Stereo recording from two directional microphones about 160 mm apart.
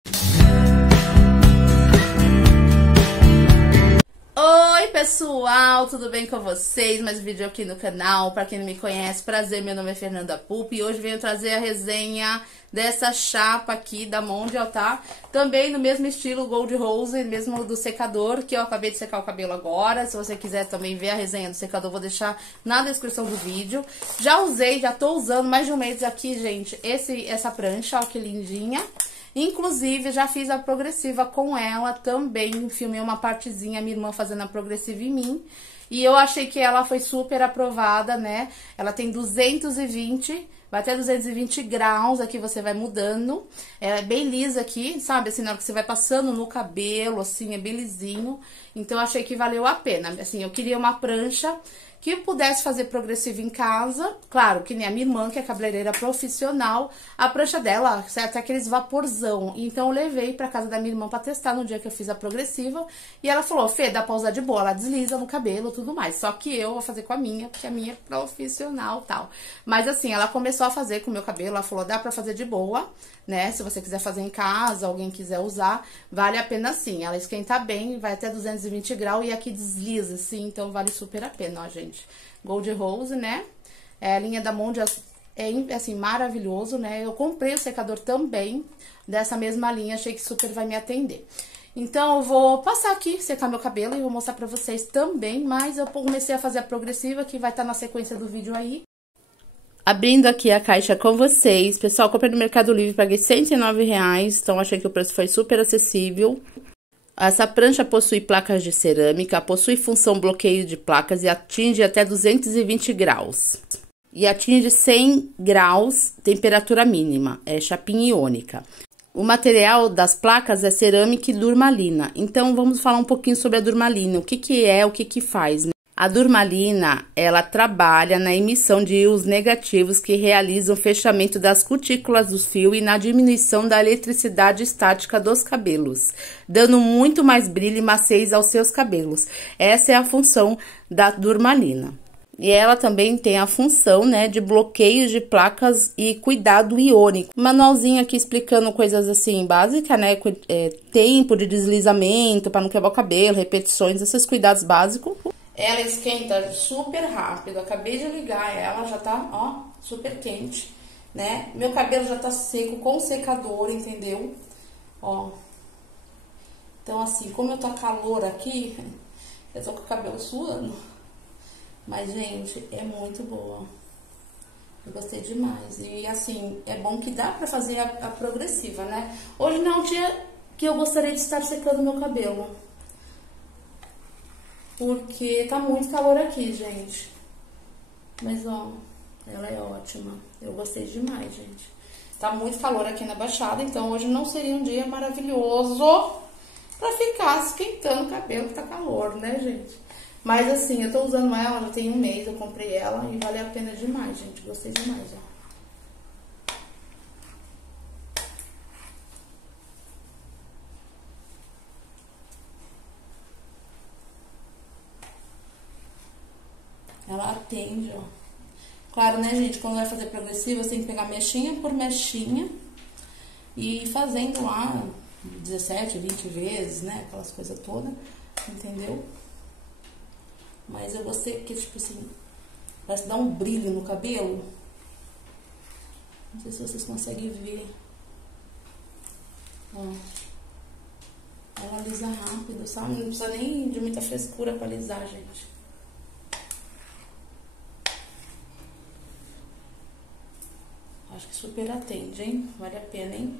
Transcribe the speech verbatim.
Oi pessoal, tudo bem com vocês? Mais um vídeo aqui no canal. Para quem não me conhece, prazer, meu nome é Fernanda Pupi e hoje venho trazer a resenha dessa chapa aqui da Mondial, tá? Também no mesmo estilo Gold Rose, mesmo do secador, que eu acabei de secar o cabelo agora. Se você quiser também ver a resenha do secador, vou deixar na descrição do vídeo. Já usei, já tô usando mais de um mês aqui, gente, esse, essa prancha, ó que lindinha. Inclusive, já fiz a progressiva com ela também, filmei uma partezinha, minha irmã fazendo a progressiva em mim. E eu achei que ela foi super aprovada, né? Ela tem duzentos e vinte, vai até duzentos e vinte graus, aqui você vai mudando. Ela é bem lisa aqui, sabe? Assim, na hora que você vai passando no cabelo, assim, é bem lisinho. Então, eu achei que valeu a pena. Assim, eu queria uma prancha que eu pudesse fazer progressiva em casa. Claro, que nem a minha irmã, que é cabeleireira profissional, a prancha dela é até aqueles vaporzão. Então, eu levei pra casa da minha irmã pra testar no dia que eu fiz a progressiva. E ela falou, Fê, dá pra usar de boa, ela desliza no cabelo e tudo mais. Só que eu vou fazer com a minha, porque a minha é profissional e tal. Mas assim, ela começou a fazer com o meu cabelo, ela falou, dá pra fazer de boa, né? Se você quiser fazer em casa, alguém quiser usar, vale a pena sim. Ela esquenta bem, vai até duzentos e vinte graus e aqui desliza, assim, então vale super a pena, ó, gente. Gold Rose, né? É, a linha da Mondial é, assim, maravilhoso, né? Eu comprei o secador também dessa mesma linha, achei que super vai me atender. Então, eu vou passar aqui, secar meu cabelo e vou mostrar pra vocês também, mas eu comecei a fazer a progressiva, que vai estar na sequência do vídeo aí. Abrindo aqui a caixa com vocês, pessoal, comprei no Mercado Livre, paguei cento e nove reais, então achei que o preço foi super acessível. Essa prancha possui placas de cerâmica, possui função bloqueio de placas e atinge até duzentos e vinte graus. E atinge cem graus, temperatura mínima, é chapinha iônica. O material das placas é cerâmica e durmalina. Então, vamos falar um pouquinho sobre a durmalina, o que que é, o que que faz, né? A durmalina, ela trabalha na emissão de íons negativos que realizam o fechamento das cutículas do fio e na diminuição da eletricidade estática dos cabelos, dando muito mais brilho e maciez aos seus cabelos. Essa é a função da durmalina. E ela também tem a função, né, de bloqueio de placas e cuidado iônico. Manualzinho aqui explicando coisas assim básicas, né, é, tempo de deslizamento para não quebrar o cabelo, repetições, esses cuidados básicos. Ela esquenta super rápido, acabei de ligar ela, já tá, ó, super quente, né? Meu cabelo já tá seco com o secador, entendeu? Ó. Então, assim, como eu tô calor aqui, eu tô com o cabelo suando. Mas, gente, é muito boa. Eu gostei demais. E, assim, é bom que dá pra fazer a, a progressiva, né? Hoje não é um dia que eu gostaria de estar secando meu cabelo. Porque tá muito calor aqui, gente. Mas, ó, ela é ótima. Eu gostei demais, gente. Tá muito calor aqui na Baixada, então hoje não seria um dia maravilhoso pra ficar esquentando o cabelo, que tá calor, né, gente? Mas, assim, eu tô usando ela, já tem um mês, eu comprei ela e vale a pena demais, gente. Gostei demais, ó. Ela atende, ó. Claro, né, gente, quando vai fazer progressiva, você tem que pegar mechinha por mechinha e ir fazendo lá dezessete, vinte vezes, né, aquelas coisas todas, entendeu? Mas eu gostei porque, tipo assim, parece dar um brilho no cabelo. Não sei se vocês conseguem ver. Ó. Ela alisa rápido, sabe? Não precisa nem de muita frescura pra alisar, gente. Acho que super atende, hein? Vale a pena, hein?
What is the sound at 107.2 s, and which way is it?
A woman's voice, 5° right (ahead or behind).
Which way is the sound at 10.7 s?
Centre (ahead or behind).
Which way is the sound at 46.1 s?
5° right (ahead or behind).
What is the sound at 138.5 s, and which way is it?
A woman's voice, 15° right (ahead or behind).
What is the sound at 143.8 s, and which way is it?
A woman's voice, 10° right (ahead or behind).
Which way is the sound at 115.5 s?
10° right (ahead or behind).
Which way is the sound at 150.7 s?
15° right (ahead or behind).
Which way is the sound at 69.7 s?
10° right (ahead or behind).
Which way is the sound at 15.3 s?
5° right (ahead or behind).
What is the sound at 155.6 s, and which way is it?
A woman's voice, centre (ahead or behind).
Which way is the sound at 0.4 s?
Centre (ahead or behind).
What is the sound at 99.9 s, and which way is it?
A woman's voice, 5° right (ahead or behind).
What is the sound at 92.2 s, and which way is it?
A woman's voice, 5° right (ahead or behind).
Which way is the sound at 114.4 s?
10° right (ahead or behind).